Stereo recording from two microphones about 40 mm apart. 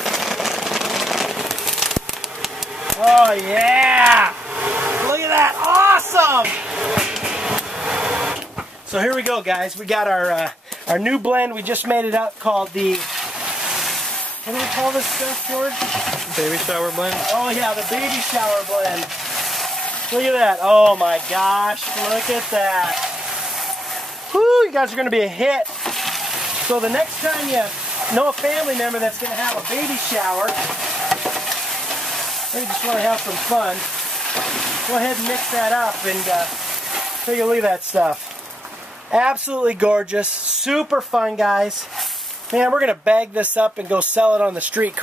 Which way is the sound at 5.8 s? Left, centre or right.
Right.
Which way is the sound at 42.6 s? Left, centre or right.
Right.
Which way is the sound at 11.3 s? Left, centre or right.
Right.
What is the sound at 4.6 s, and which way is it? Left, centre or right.
Hair dryer, right.